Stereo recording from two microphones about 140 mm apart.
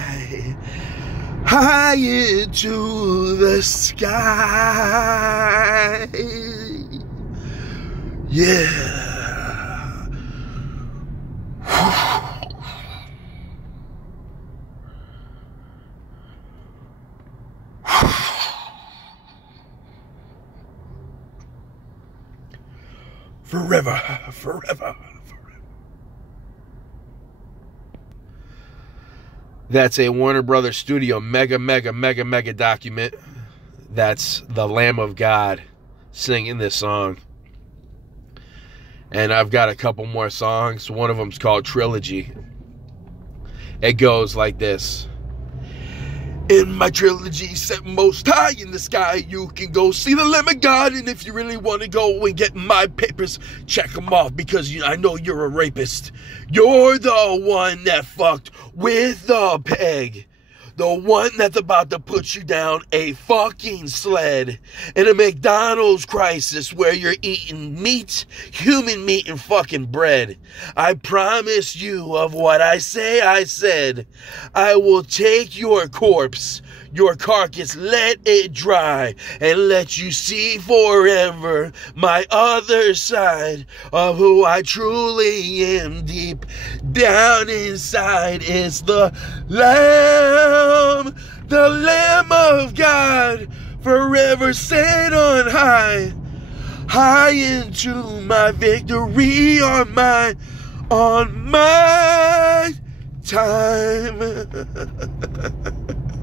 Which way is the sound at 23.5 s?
15° right (ahead or behind).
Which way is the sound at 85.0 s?
Centre (ahead or behind).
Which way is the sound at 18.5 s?
30° right (ahead or behind).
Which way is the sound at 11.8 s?
25° right (ahead or behind).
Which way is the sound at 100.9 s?
5° right (ahead or behind).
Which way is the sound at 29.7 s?
10° right (ahead or behind).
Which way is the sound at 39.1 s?
5° right (ahead or behind).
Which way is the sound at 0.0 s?
15° right (ahead or behind).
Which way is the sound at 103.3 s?
5° right (ahead or behind).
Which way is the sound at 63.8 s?
5° right (ahead or behind).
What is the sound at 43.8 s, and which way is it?
A man's voice, 5° right (ahead or behind).